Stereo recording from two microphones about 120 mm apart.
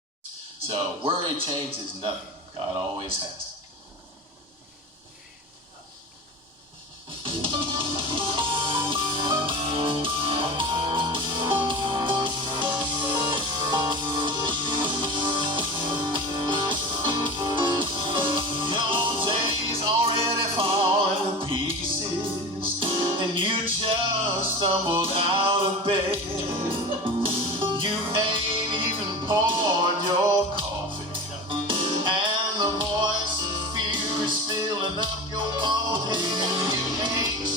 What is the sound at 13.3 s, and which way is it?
Music, 40° right (ahead or behind).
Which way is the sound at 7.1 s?
45° right (ahead or behind).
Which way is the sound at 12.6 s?
15° right (ahead or behind).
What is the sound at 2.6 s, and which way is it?
Speech, 50° right (ahead or behind).